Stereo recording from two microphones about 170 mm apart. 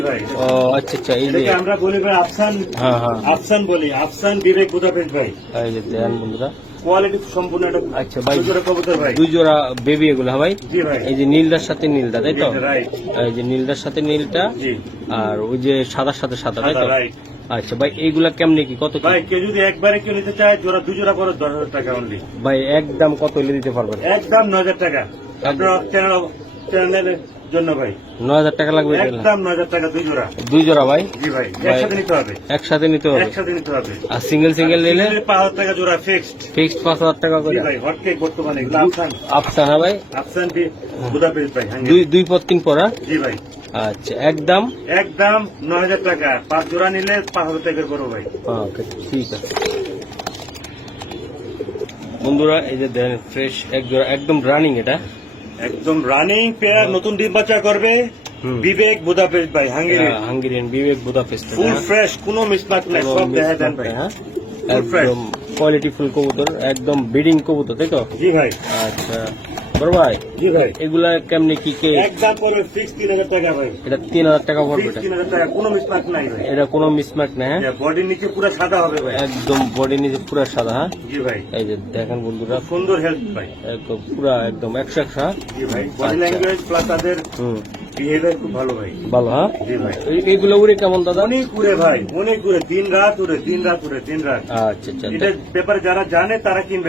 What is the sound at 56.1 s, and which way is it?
Speech, 35° right (ahead or behind).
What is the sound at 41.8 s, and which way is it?
Speech, centre (ahead or behind).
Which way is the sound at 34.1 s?
Centre (ahead or behind).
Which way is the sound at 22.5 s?
10° right (ahead or behind).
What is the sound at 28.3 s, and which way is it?
Speech, centre (ahead or behind).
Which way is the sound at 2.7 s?
Centre (ahead or behind).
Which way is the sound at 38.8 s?
15° right (ahead or behind).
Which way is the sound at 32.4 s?
Centre (ahead or behind).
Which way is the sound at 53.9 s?
15° left (ahead or behind).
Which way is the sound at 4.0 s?
35° left (ahead or behind).